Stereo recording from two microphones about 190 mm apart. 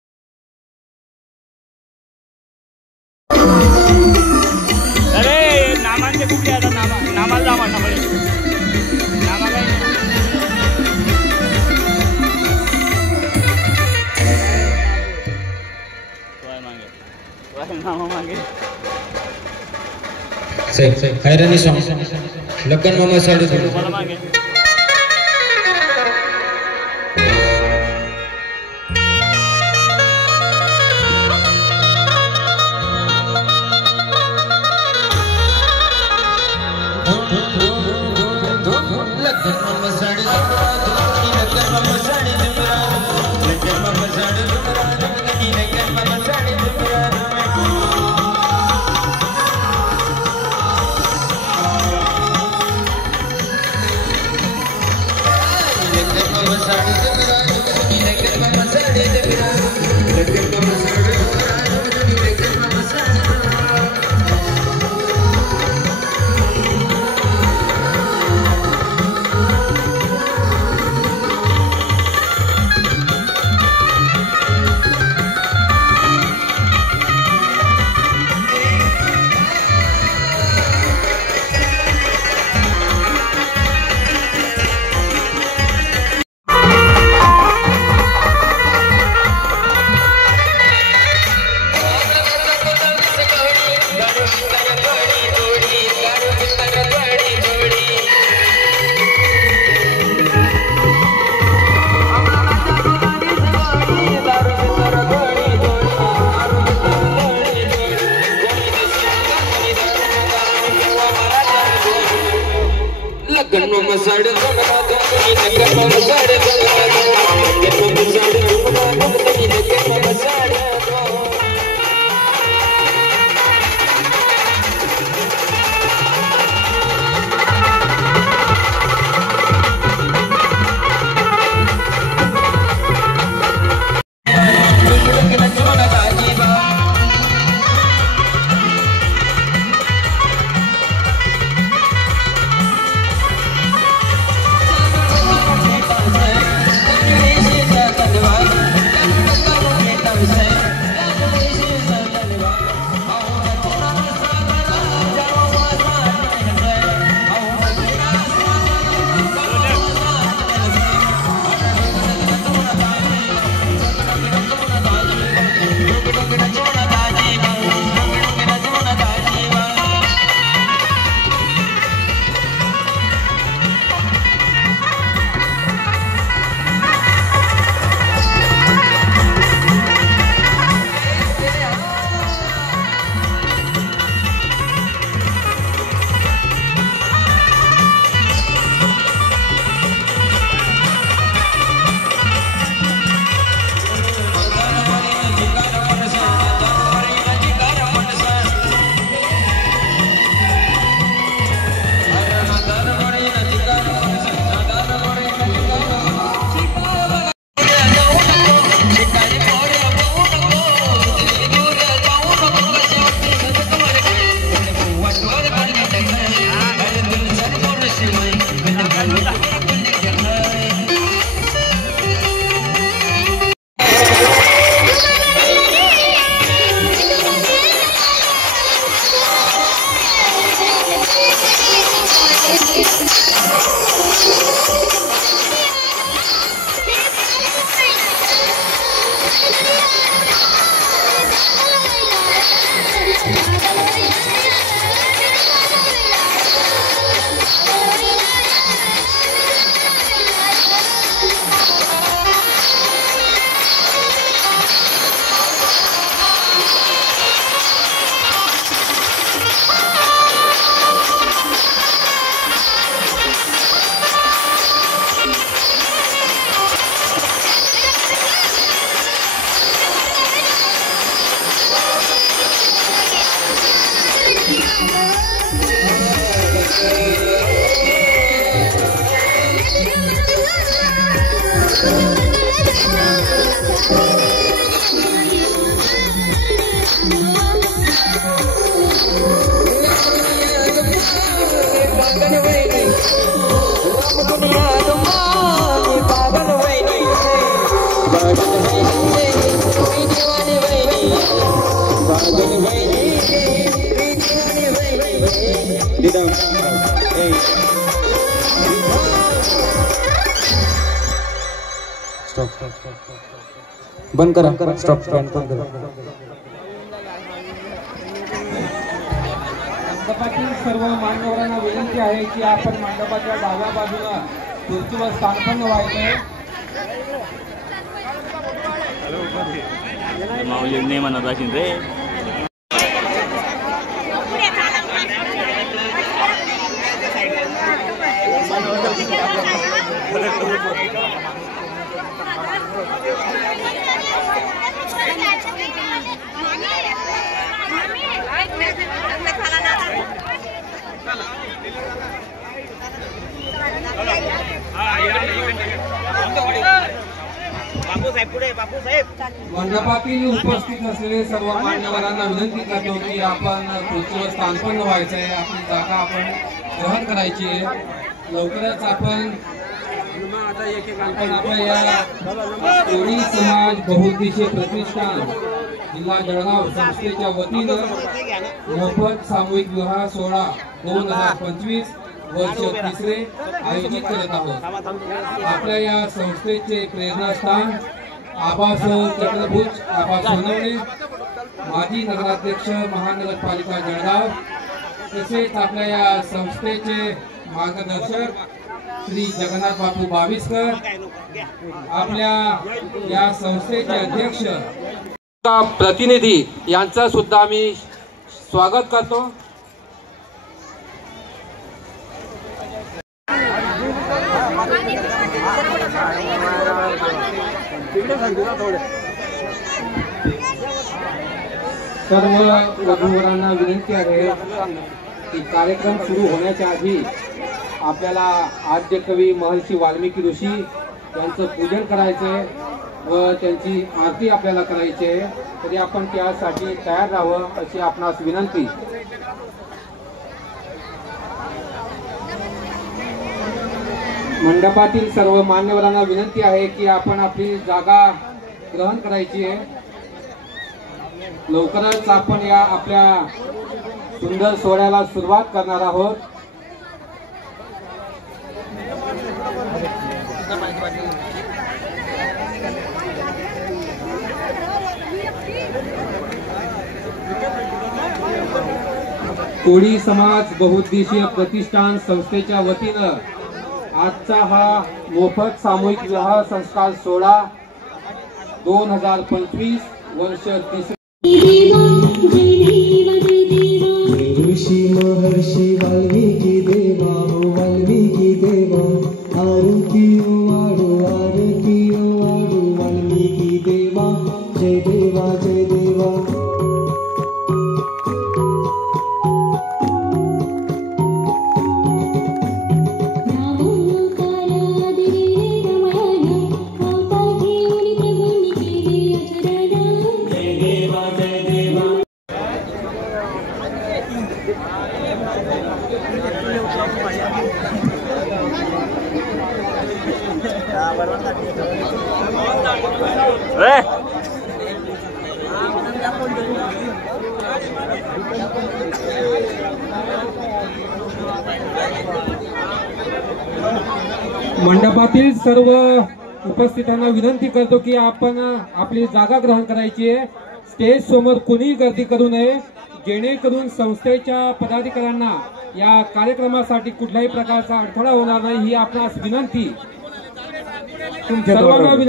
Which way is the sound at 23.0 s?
65° right (ahead or behind).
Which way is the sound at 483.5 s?
55° left (ahead or behind).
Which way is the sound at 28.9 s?
45° right (ahead or behind).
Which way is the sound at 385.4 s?
65° right (ahead or behind).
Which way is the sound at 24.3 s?
65° right (ahead or behind).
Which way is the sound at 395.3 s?
60° right (ahead or behind).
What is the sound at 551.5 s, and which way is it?
Speech, 60° left (ahead or behind).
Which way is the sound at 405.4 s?
5° left (ahead or behind).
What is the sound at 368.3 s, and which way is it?
A man's voice, 60° right (ahead or behind).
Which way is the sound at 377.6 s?
45° left (ahead or behind).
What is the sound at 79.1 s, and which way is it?
Music, 45° right (ahead or behind).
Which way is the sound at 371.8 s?
40° left (ahead or behind).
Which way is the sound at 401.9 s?
65° right (ahead or behind).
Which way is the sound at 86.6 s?
10° right (ahead or behind).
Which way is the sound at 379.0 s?
65° right (ahead or behind).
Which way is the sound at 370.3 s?
65° left (ahead or behind).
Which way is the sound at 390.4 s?
65° right (ahead or behind).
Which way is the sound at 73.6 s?
30° right (ahead or behind).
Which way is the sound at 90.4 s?
55° right (ahead or behind).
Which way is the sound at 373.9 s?
60° right (ahead or behind).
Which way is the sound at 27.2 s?
65° right (ahead or behind).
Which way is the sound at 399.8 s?
60° right (ahead or behind).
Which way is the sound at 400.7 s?
30° left (ahead or behind).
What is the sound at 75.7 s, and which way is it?
Music, 30° right (ahead or behind).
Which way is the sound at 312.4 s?
30° right (ahead or behind).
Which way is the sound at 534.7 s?
55° left (ahead or behind).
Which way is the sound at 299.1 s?
5° left (ahead or behind).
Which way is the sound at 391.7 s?
65° right (ahead or behind).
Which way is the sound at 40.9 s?
35° right (ahead or behind).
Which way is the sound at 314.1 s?
25° right (ahead or behind).